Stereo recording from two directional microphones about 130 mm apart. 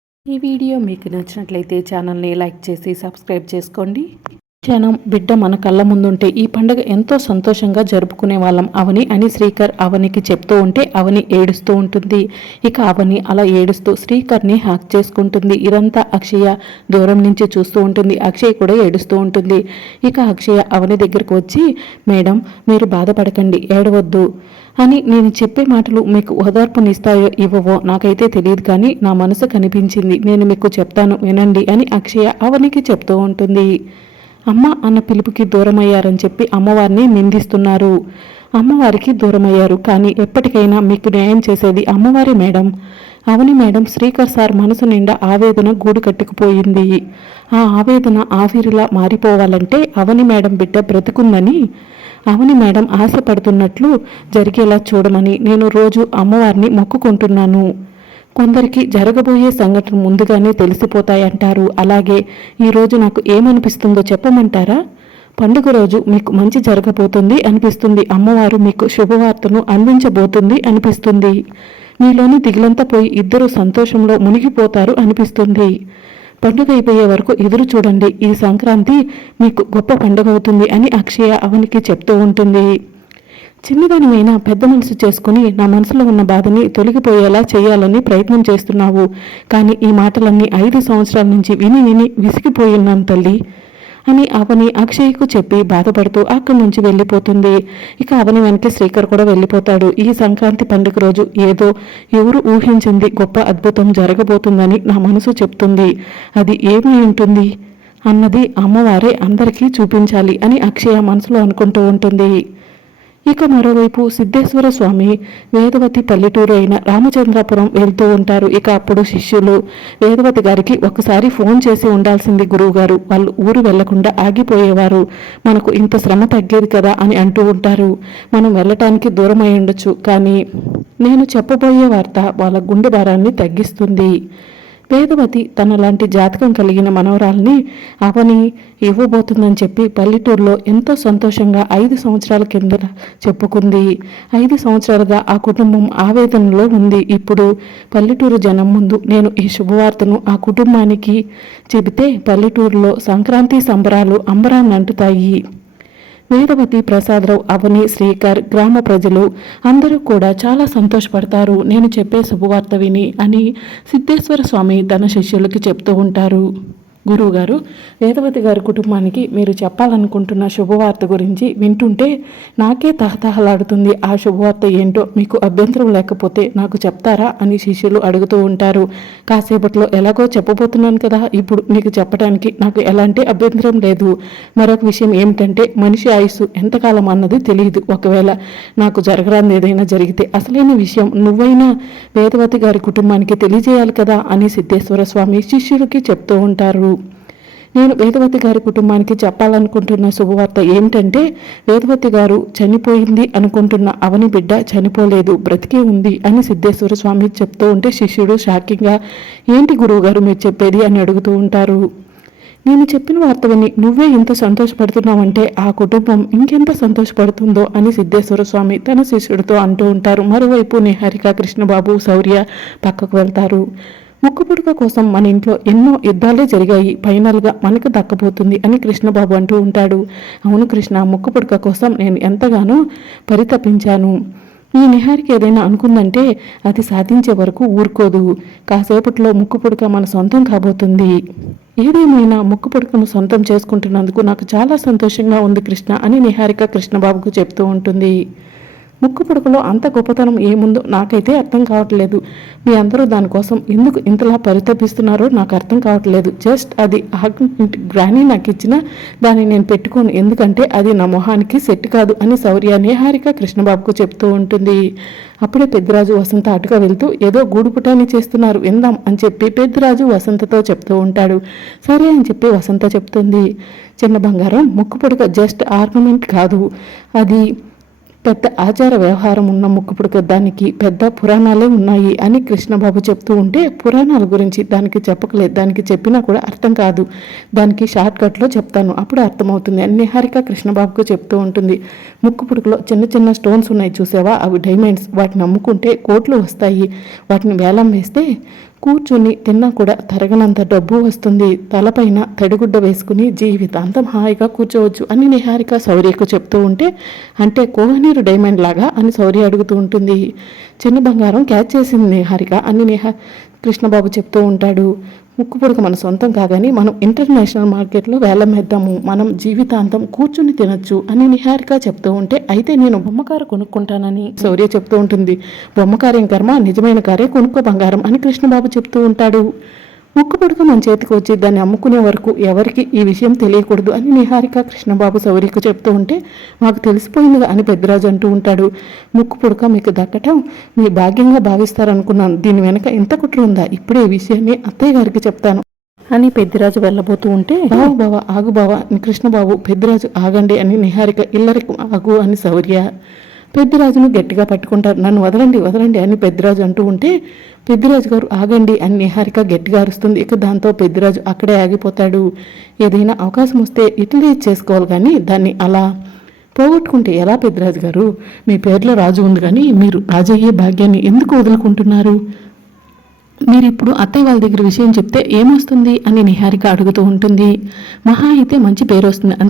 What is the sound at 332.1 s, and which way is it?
A woman's voice, 25° right (ahead or behind).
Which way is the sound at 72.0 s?
35° right (ahead or behind).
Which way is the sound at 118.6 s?
40° right (ahead or behind).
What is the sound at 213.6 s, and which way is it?
Speech, 35° right (ahead or behind).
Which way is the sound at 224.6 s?
25° right (ahead or behind).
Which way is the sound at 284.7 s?
30° right (ahead or behind).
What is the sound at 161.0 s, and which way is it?
Speech, 40° right (ahead or behind).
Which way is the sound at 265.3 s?
25° right (ahead or behind).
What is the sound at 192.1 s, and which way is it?
Speech, 30° right (ahead or behind).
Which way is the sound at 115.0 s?
40° right (ahead or behind).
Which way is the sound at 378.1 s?
40° right (ahead or behind).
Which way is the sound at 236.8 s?
25° right (ahead or behind).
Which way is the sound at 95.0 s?
40° right (ahead or behind).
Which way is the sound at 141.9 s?
25° right (ahead or behind).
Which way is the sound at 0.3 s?
25° right (ahead or behind).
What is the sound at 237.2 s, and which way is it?
A woman's voice, 30° right (ahead or behind).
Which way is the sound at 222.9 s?
30° right (ahead or behind).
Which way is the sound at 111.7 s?
45° right (ahead or behind).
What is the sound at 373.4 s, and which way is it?
A woman's voice, 50° right (ahead or behind).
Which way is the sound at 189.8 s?
35° right (ahead or behind).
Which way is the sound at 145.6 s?
15° right (ahead or behind).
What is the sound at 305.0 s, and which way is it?
Speech, 30° right (ahead or behind).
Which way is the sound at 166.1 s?
45° right (ahead or behind).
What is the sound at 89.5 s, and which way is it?
Speech, 50° right (ahead or behind).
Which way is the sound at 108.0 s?
45° right (ahead or behind).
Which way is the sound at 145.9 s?
35° right (ahead or behind).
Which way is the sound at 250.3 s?
25° right (ahead or behind).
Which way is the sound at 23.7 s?
30° right (ahead or behind).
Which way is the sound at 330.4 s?
30° right (ahead or behind).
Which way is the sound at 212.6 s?
30° right (ahead or behind).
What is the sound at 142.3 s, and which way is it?
Speech, 35° right (ahead or behind).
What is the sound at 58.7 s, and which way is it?
A woman's voice, 40° right (ahead or behind).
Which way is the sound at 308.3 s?
40° right (ahead or behind).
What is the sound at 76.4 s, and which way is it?
Speech, 45° right (ahead or behind).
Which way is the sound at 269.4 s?
40° right (ahead or behind).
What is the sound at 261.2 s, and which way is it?
A woman's voice, 30° right (ahead or behind).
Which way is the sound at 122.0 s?
45° right (ahead or behind).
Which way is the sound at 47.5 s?
35° right (ahead or behind).